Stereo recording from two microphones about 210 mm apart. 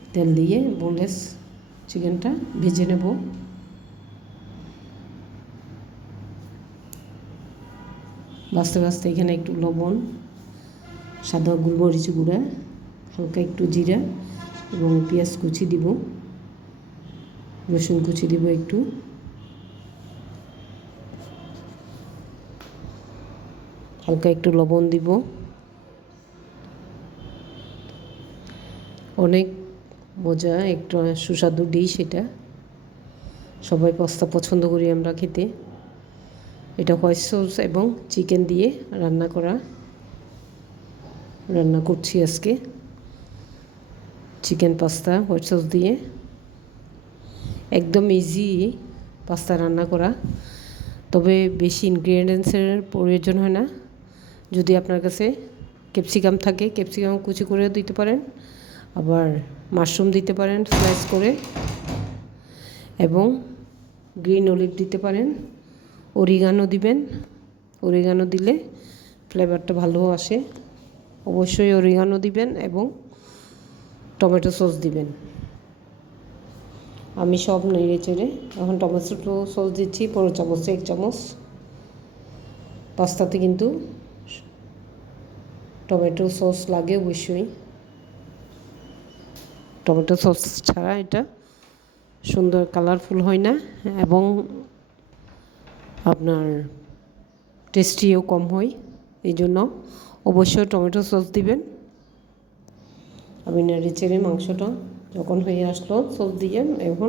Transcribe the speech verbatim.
তেল দিয়ে বোনলেস চিকেনটা ভেজে নেব। ভাজতে ভাজতে এখানে একটু লবণ, সাদা গোলমরিচ গুঁড়া, হালকা একটু জিরা এবং পেঁয়াজ কুচি দিব, রসুন কুচি দিব একটু। হালকা একটু লবণ দিব। অনেক মজা একটা সুস্বাদু ডিশ এটা, সবাই পাস্তা পছন্দ করি আমরা খেতে। এটা হোয়াইট সস এবং চিকেন দিয়ে রান্না করা রান্না করছি আজকে, চিকেন পাস্তা হোয়াইট সস দিয়ে। একদম ইজি পাস্তা রান্না করা, তবে বেশি ইনগ্রিডিয়েন্টসের প্রয়োজন হয় না। যদি আপনার কাছে ক্যাপসিকাম থাকে ক্যাপসিকাম কুচি করে দিতে পারেন, আবার মাশরুম দিতে পারেন স্লাইস করে, এবং গ্রিন অলিভ দিতে পারেন। অরিগানো দিবেন, অরিগানো দিলে ফ্লেভারটা ভালো আসে। অবশ্যই অরিগানো দিবেন এবং টমেটো সস দিবেন। আমি সব নেড়ে চেড়ে এখন টমেটো সস দিচ্ছি বড় চামচে এক চামচ। পাস্তাতে কিন্তু টমেটো সস লাগে অবশ্যই, টমেটো সস ছাড়া এটা সুন্দর কালারফুল হয় না এবং আপনার টেস্টিও কম হয়। এই জন্য অবশ্যই টমেটো সস দিবেন। আমি নেড়ে চেড়ে মাংসটা যখন হয়ে আসলো সস দিয়ে এখন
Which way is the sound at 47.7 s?
45° right (ahead or behind).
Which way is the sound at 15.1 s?
35° right (ahead or behind).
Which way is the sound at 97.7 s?
50° right (ahead or behind).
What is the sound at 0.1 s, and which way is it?
A woman's voice, 40° right (ahead or behind).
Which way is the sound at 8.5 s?
45° right (ahead or behind).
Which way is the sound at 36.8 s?
45° right (ahead or behind).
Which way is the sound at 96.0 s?
50° right (ahead or behind).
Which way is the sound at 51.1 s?
45° right (ahead or behind).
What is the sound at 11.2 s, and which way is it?
A woman's voice, 35° right (ahead or behind).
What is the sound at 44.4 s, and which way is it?
A woman's voice, 45° right (ahead or behind).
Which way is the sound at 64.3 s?
50° right (ahead or behind).